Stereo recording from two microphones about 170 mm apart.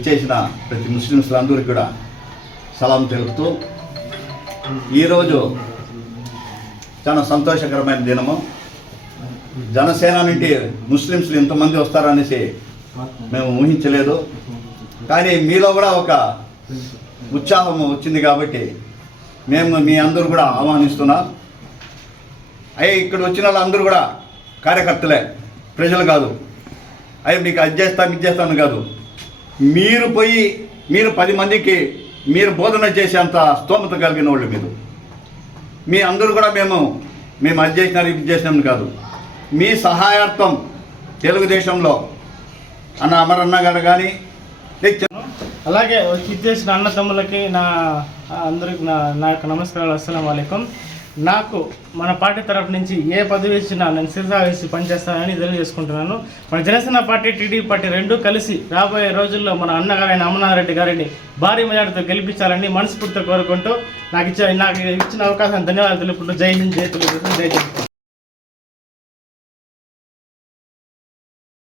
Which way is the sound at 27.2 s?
10° left (ahead or behind).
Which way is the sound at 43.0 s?
5° left (ahead or behind).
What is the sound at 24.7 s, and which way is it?
A man's voice, 10° left (ahead or behind).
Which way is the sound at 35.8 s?
10° left (ahead or behind).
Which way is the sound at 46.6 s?
20° left (ahead or behind).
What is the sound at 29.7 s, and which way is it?
A man's voice, 15° left (ahead or behind).